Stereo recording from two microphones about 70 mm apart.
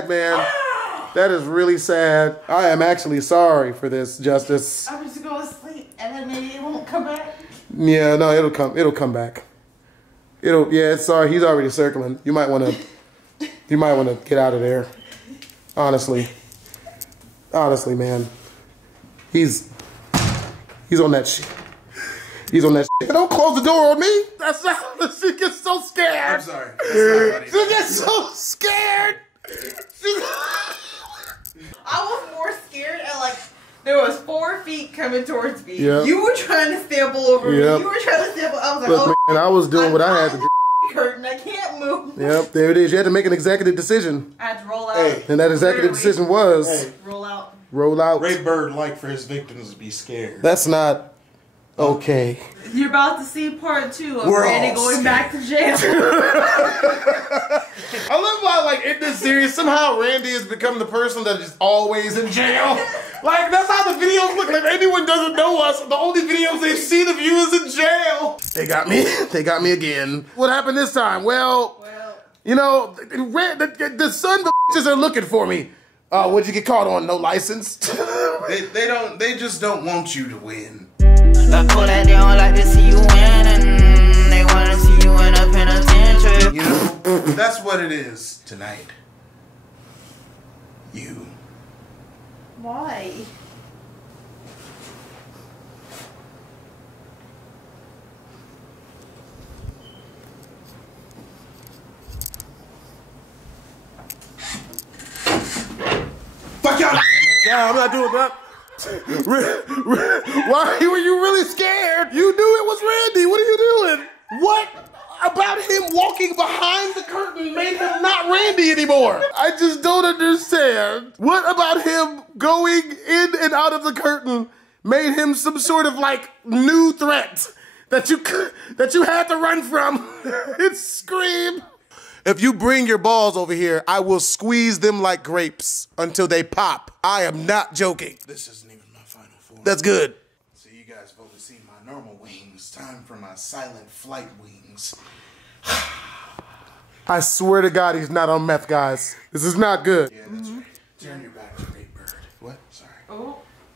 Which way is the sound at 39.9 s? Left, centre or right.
Centre.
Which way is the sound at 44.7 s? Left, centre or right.
Centre.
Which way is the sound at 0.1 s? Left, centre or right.
Centre.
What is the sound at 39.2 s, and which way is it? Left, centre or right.
Speech, left.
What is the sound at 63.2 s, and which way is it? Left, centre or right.
Speech, centre.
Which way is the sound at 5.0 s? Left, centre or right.
Centre.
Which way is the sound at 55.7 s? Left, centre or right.
Centre.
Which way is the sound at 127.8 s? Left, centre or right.
Centre.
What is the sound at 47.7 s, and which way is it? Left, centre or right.
Speech, centre.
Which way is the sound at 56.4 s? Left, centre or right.
Centre.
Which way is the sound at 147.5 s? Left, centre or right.
Centre.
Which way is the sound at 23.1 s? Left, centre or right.
Left.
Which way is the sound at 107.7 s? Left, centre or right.
Right.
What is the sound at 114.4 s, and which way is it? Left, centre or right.
Dog, right.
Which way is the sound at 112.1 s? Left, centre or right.
Right.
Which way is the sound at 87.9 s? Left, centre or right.
Centre.